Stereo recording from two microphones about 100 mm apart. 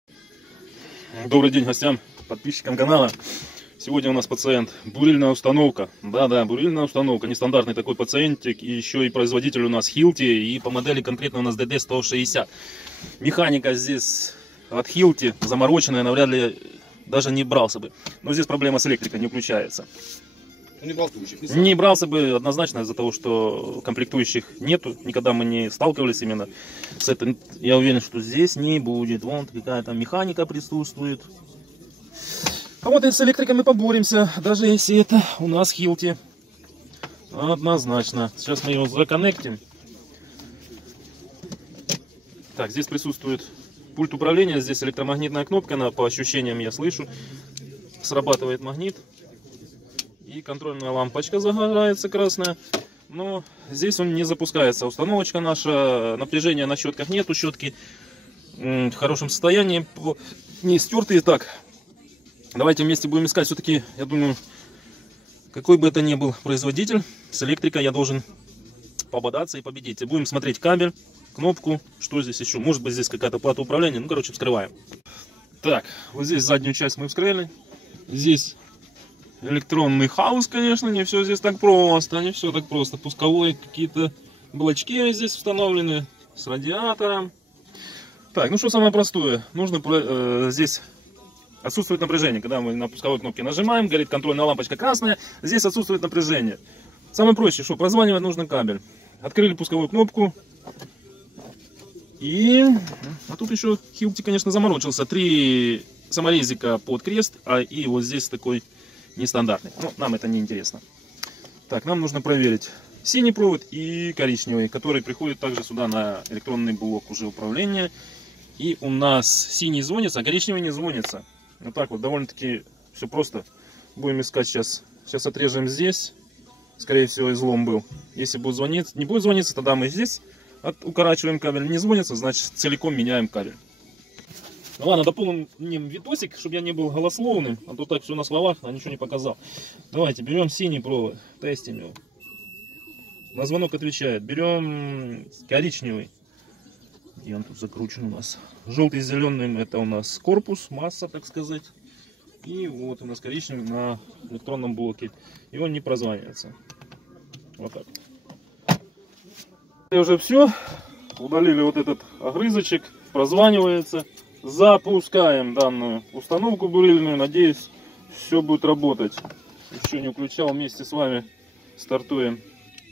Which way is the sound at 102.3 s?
40° right (ahead or behind).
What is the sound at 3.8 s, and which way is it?
Speech, 5° right (ahead or behind).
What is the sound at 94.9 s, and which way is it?
A man's voice, 35° right (ahead or behind).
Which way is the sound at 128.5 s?
50° right (ahead or behind).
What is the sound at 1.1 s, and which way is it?
Speech, 5° right (ahead or behind).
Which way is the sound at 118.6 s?
60° right (ahead or behind).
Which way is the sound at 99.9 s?
25° right (ahead or behind).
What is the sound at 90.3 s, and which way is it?
A man's voice, 30° right (ahead or behind).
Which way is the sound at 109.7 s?
25° right (ahead or behind).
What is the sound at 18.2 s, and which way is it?
Speech, 20° right (ahead or behind).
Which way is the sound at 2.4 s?
30° right (ahead or behind).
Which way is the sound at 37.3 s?
60° right (ahead or behind).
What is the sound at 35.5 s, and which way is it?
Speech, 80° right.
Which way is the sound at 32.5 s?
50° right (ahead or behind).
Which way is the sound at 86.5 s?
45° right (ahead or behind).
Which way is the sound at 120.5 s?
35° right (ahead or behind).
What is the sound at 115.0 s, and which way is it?
Speech, 5° right (ahead or behind).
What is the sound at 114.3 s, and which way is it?
Speech, 35° right (ahead or behind).